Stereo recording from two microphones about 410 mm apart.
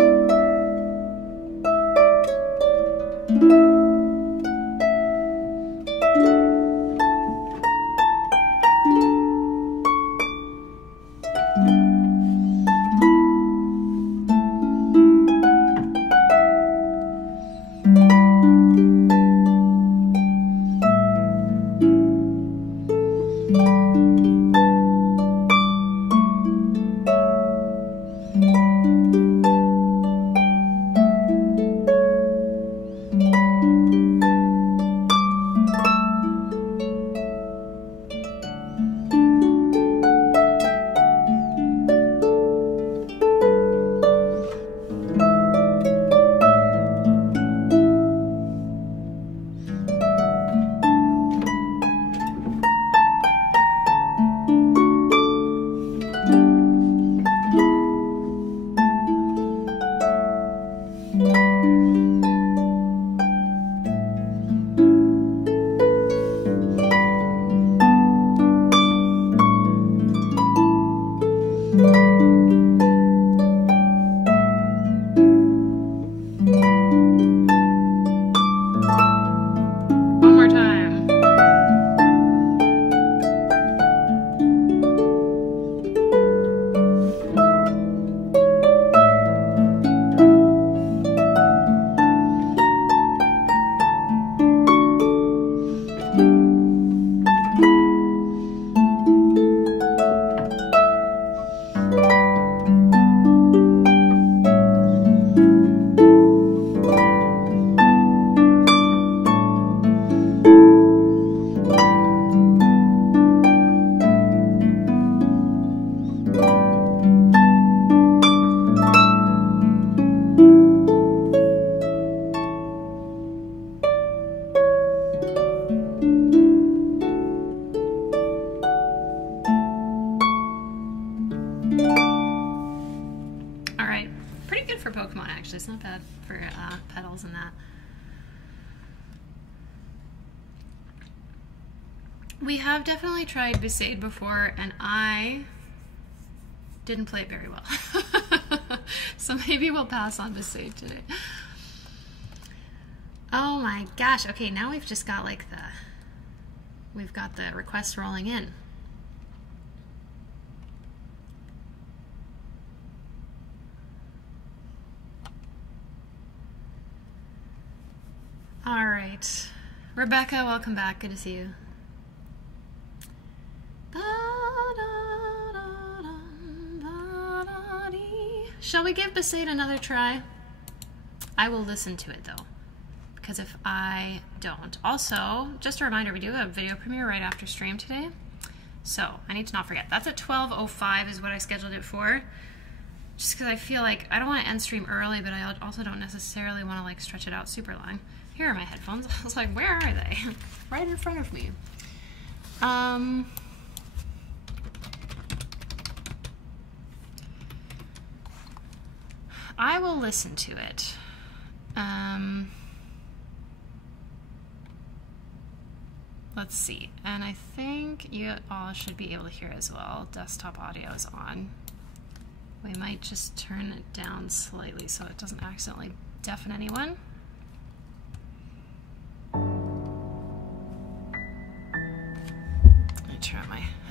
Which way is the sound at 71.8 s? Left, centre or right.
Centre.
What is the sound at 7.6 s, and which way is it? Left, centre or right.
Music, centre.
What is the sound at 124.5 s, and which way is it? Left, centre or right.
Harp, centre.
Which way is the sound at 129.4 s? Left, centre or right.
Centre.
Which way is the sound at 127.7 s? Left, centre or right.
Centre.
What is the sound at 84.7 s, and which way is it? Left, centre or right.
Music, centre.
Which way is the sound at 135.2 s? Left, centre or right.
Right.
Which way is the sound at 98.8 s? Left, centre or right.
Centre.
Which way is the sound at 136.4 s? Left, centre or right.
Centre.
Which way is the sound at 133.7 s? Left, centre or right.
Centre.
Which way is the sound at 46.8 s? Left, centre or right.
Centre.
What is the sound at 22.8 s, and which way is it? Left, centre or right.
Music, centre.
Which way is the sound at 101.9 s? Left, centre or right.
Centre.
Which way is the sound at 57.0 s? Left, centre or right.
Centre.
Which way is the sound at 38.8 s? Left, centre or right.
Centre.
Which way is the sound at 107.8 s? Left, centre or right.
Centre.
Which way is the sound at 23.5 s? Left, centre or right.
Centre.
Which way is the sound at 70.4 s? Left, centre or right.
Centre.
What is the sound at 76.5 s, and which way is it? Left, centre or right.
Harp, centre.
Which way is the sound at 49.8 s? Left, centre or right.
Centre.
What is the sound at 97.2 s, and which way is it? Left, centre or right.
Harp, centre.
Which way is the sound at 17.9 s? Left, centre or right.
Centre.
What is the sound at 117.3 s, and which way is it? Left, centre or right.
Harp, centre.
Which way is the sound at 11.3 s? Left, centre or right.
Centre.